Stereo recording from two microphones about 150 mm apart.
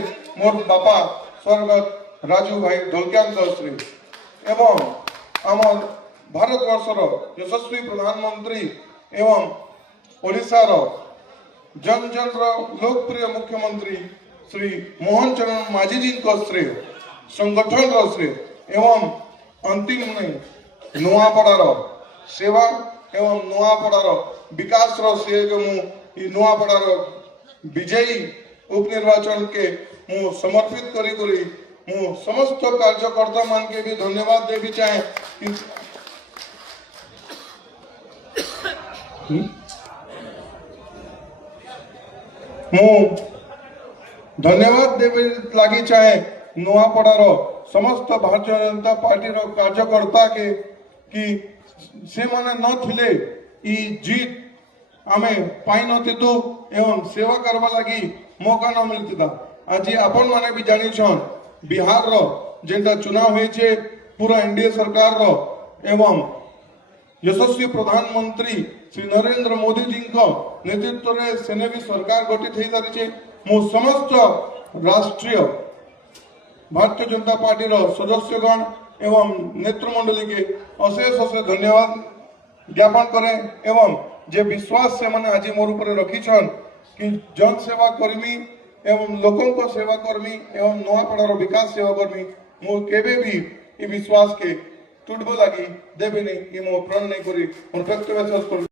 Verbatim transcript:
मोर बापा स्वर्गत राजू भाई ढोलकिया श्री एवं आम भारतवर्षर यशस्वी प्रधानमंत्री एवं ओडिशार जन जन लोकप्रिय मुख्यमंत्री श्री मोहन चरण माझी जी श्रेय संगठन श्रेय एवं अंतिम नहीं नुआपड़ार सेवा एवं नुआपड़ार विकास श्रेय के नुआपड़ार विजयी उपनिर्वाचन के मु समर्पित करी करी मु समस्त कार्यकर्ता मान के भी धन्यवाद देवी चाहे मु धन्यवाद देवी लगी चाहे नुआपड़ार समस्त भारतीय जनता पार्टी रो कार्यकर्ता के कि से माने न थिले ई जीत आमे पाई नथितु एवं सेवा करवा लगी मौका न मिलता। आज आपण माने भी जानी छन बिहार रो जेंटा चुनाव होय छे पूरा एनडीए सरकार रो एवं यशस्वी प्रधानमंत्री श्री नरेंद्र मोदी जी को नेतृत्व रे सेने भी सरकार गठित हो सारी छे। मु समस्त राष्ट्रीय भारतीय जनता पार्टी रो सदस्यगण एवं नेतृमंडली के अशेष अशेष धन्यवाद ज्ञापन करें एवं जे विश्वास से मैंने आज मोर ऊपर रखी छन कि जन सेवा कर्मी एवं लोकों को सेवा कर्मी एवं नुआपड़ार विकास सेवा कर्मी मु केबे भी ई विश्वास के टूटबो लगी देबे नहीं ई मो प्रण नहीं करी मोर व्यक्तिगत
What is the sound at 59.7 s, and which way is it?
A man's voice, 70° left (ahead or behind).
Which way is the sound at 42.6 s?
70° left (ahead or behind).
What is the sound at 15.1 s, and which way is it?
A man's voice, 75° left (ahead or behind).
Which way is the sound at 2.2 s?
85° left.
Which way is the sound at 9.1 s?
75° left (ahead or behind).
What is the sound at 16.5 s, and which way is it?
A man's voice, 85° left.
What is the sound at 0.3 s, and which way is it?
A man's voice, 80° left.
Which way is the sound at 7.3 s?
70° left (ahead or behind).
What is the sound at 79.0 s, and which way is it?
A man's voice, 65° left (ahead or behind).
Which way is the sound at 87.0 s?
75° left (ahead or behind).